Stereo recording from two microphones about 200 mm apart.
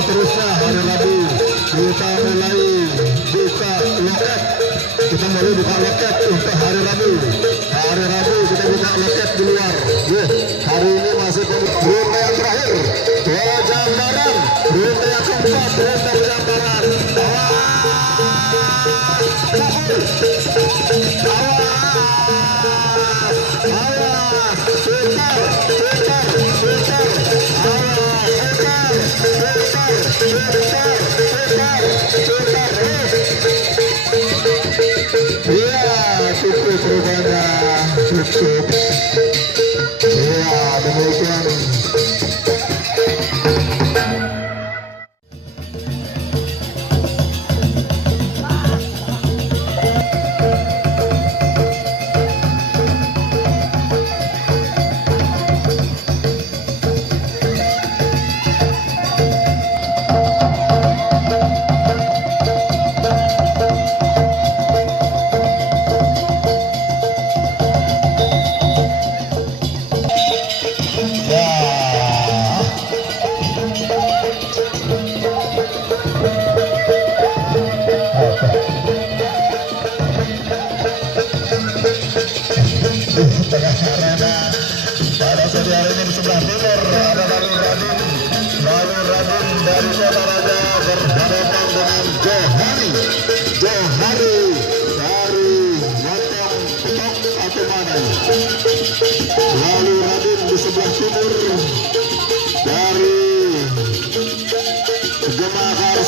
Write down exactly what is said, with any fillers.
Terusnya hari Rabu kita mulai buka loket. Kita mulai buka loket untuk hari Rabu. Hari Rabu kita buka loket di luar. Yuh, hari ini masih ronde yang terakhir. Pejambaran, ronde yang keempat, ronde pejambaran. Awas, putar, putar, putar. Awas, putar, putar, putar, putar, putar. Iya, cukup rupanya, cukup. Iya, demikian. Pada sore hari ini di sebelah timur ada Lalu Radin, Lalu Radin dari Kota Raja berhadapan dengan Johari, Johari dari Motong Petok atau mana ini? Lalu Radin di sebelah timur dari Gemakar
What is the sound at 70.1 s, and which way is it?
Music, 25° left (ahead or behind).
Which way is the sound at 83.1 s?
70° right (ahead or behind).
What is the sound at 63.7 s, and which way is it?
Music, 5° right (ahead or behind).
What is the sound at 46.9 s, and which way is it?
Music, 30° left (ahead or behind).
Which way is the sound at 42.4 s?
10° right (ahead or behind).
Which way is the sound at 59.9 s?
5° left (ahead or behind).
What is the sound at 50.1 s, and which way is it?
Music, 55° right (ahead or behind).